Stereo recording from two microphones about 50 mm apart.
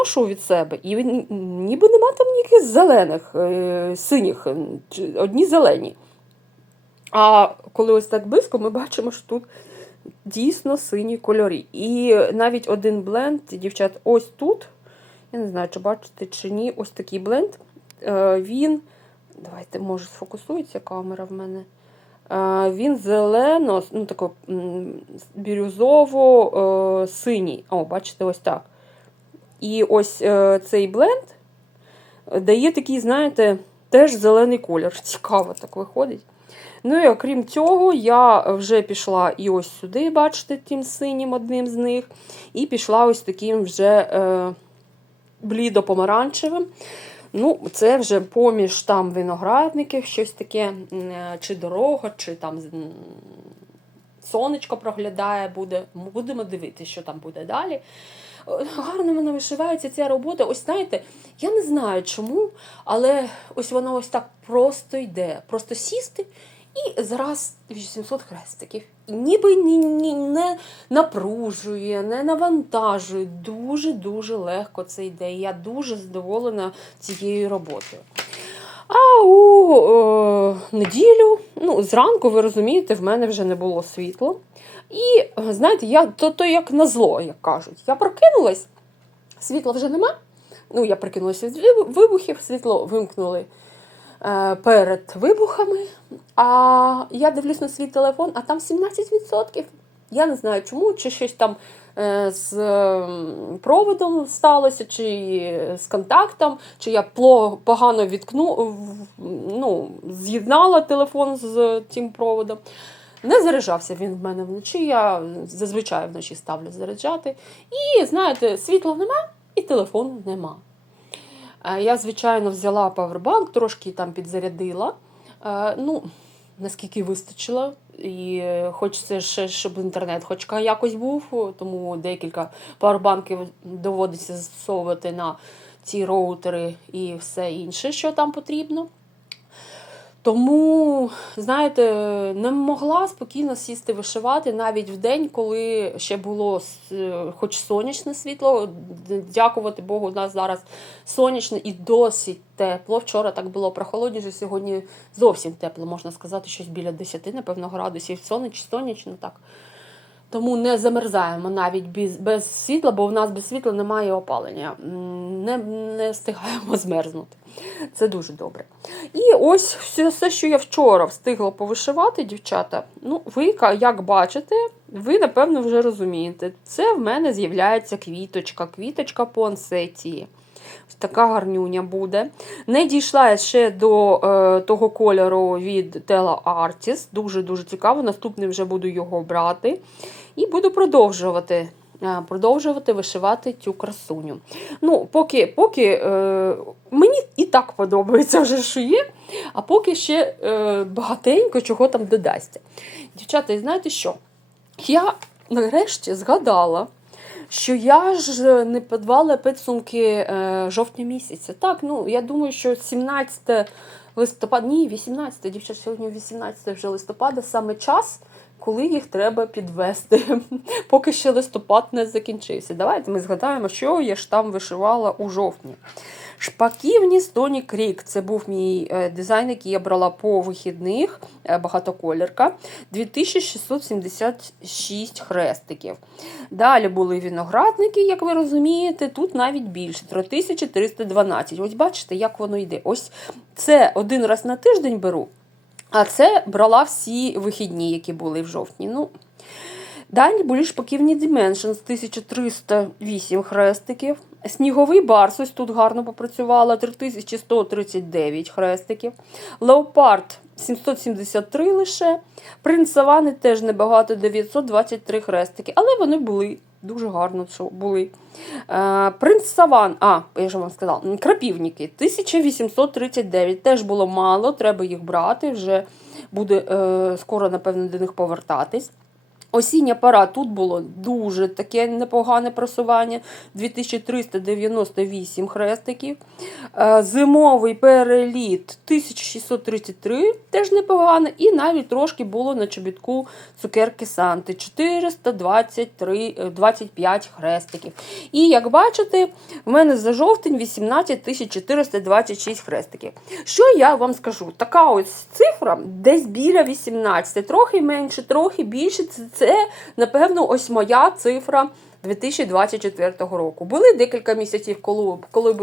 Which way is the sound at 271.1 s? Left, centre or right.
Centre.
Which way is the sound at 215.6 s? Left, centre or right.
Left.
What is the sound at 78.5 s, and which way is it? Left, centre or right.
Gasp, left.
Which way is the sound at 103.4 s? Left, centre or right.
Left.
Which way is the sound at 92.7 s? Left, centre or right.
Left.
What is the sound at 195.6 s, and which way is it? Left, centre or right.
Speech, left.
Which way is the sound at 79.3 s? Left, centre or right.
Left.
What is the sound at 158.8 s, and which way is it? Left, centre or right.
A woman's voice, right.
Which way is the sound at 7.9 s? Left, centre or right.
Left.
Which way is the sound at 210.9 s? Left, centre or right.
Centre.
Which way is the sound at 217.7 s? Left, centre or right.
Left.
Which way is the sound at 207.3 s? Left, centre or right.
Left.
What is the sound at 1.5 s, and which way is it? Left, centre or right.
A woman's voice, right.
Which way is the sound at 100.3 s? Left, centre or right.
Left.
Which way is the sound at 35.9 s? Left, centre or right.
Centre.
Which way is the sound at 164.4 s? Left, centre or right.
Right.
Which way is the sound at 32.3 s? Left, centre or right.
Centre.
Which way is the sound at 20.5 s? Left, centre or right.
Centre.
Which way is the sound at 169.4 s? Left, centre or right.
Left.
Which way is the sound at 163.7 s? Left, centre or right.
Centre.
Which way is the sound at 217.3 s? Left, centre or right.
Left.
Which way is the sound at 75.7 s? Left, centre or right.
Centre.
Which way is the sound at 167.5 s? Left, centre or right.
Left.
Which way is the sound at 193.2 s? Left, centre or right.
Centre.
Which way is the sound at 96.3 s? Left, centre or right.
Left.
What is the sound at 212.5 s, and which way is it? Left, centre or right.
Speech, right.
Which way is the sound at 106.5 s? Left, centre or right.
Centre.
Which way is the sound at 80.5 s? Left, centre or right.
Centre.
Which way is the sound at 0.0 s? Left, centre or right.
Centre.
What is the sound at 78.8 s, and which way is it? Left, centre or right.
Wail, centre.